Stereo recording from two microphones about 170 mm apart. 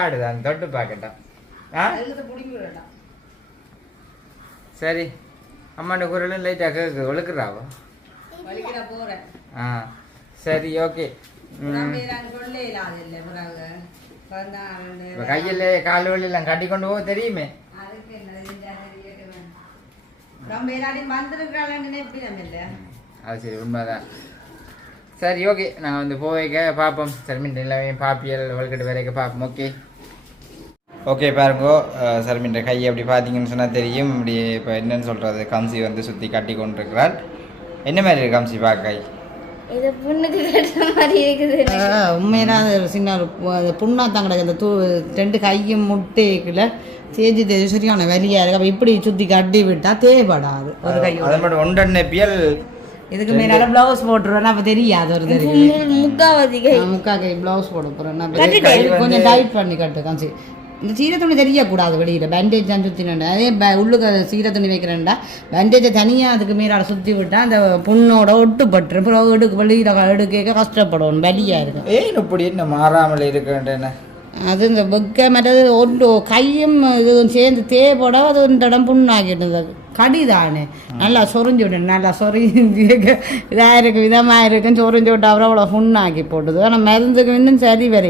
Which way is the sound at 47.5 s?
65° right (ahead or behind).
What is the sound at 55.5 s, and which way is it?
Music, 55° left (ahead or behind).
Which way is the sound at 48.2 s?
40° right (ahead or behind).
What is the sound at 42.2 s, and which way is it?
Speech, 40° right (ahead or behind).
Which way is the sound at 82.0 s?
55° right (ahead or behind).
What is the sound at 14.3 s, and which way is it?
Speech, 65° left (ahead or behind).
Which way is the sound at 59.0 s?
40° right (ahead or behind).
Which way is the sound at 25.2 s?
5° right (ahead or behind).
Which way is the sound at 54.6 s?
55° right (ahead or behind).